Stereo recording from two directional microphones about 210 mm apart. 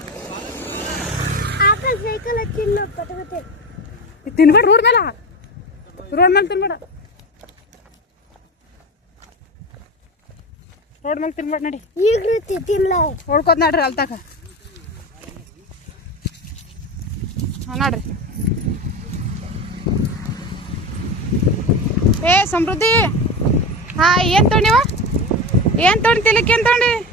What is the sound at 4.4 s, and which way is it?
Speech, 50° left (ahead or behind).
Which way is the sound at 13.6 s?
50° left (ahead or behind).